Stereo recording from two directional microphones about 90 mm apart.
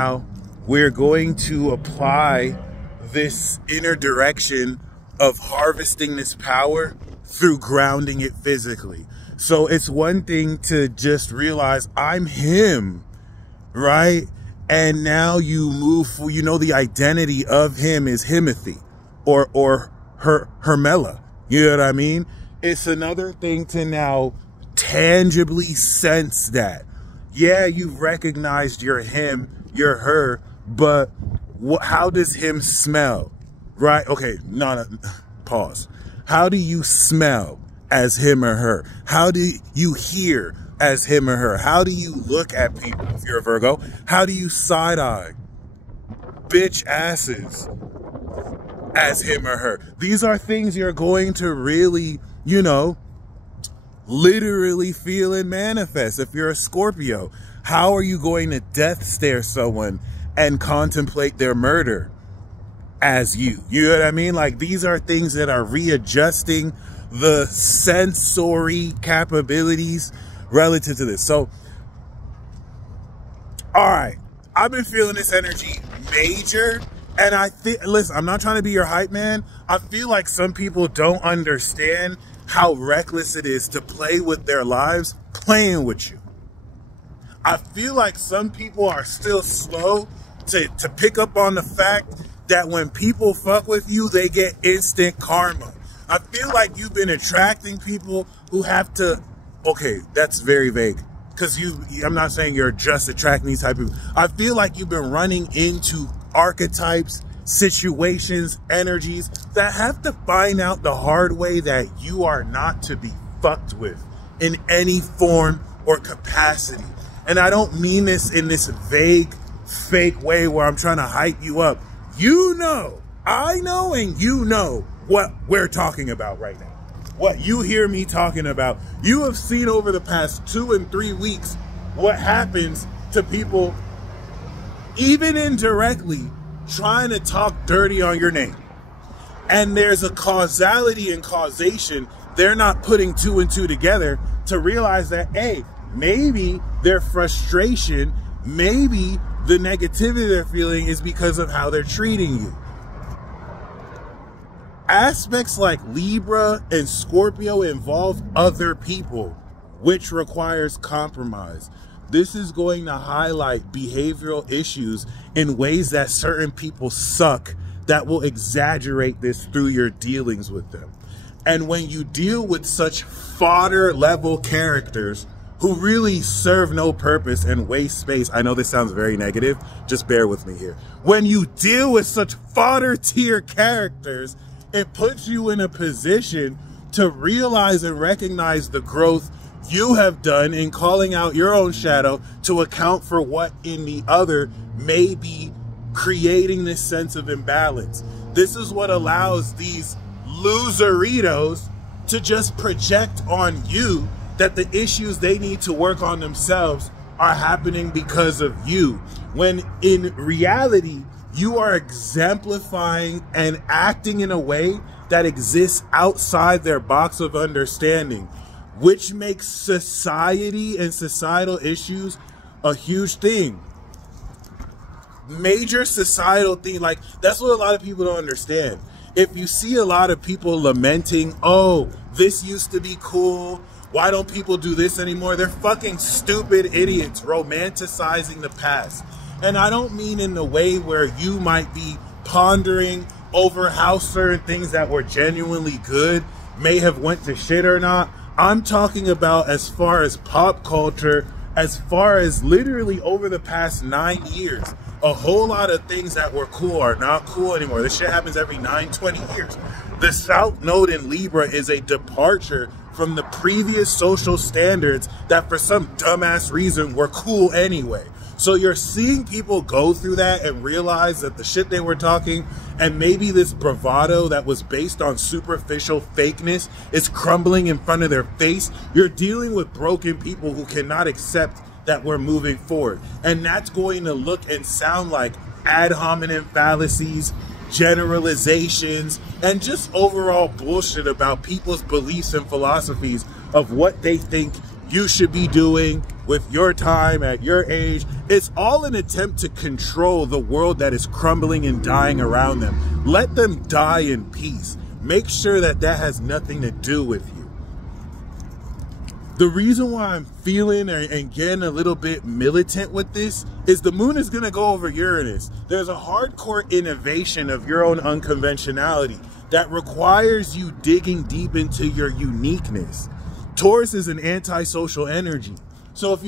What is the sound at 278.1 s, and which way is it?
Speech, 60° left (ahead or behind).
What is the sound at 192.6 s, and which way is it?
Speech, 75° left (ahead or behind).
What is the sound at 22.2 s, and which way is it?
Speech, 55° left (ahead or behind).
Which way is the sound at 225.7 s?
35° left (ahead or behind).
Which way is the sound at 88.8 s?
40° left (ahead or behind).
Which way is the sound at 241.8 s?
90° left.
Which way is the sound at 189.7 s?
90° left.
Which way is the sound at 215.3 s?
25° left (ahead or behind).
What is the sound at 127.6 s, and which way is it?
A man's voice, 20° left (ahead or behind).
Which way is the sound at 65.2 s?
45° left (ahead or behind).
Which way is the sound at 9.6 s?
25° left (ahead or behind).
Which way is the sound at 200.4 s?
65° left (ahead or behind).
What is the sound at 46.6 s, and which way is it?
Speech, 25° left (ahead or behind).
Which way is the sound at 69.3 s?
30° left (ahead or behind).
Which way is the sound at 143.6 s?
30° left (ahead or behind).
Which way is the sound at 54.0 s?
25° left (ahead or behind).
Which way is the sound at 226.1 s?
60° left (ahead or behind).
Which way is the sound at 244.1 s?
35° left (ahead or behind).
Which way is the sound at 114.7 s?
30° left (ahead or behind).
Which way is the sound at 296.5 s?
40° left (ahead or behind).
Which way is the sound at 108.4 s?
50° left (ahead or behind).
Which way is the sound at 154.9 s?
35° left (ahead or behind).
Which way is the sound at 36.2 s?
40° left (ahead or behind).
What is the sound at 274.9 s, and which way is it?
Speech, 40° left (ahead or behind).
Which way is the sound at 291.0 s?
50° left (ahead or behind).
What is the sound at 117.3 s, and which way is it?
Speech, 30° left (ahead or behind).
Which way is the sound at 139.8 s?
40° left (ahead or behind).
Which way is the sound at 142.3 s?
30° left (ahead or behind).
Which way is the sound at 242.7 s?
90° left.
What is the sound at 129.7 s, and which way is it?
A man's voice, 45° left (ahead or behind).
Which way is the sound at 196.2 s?
85° left.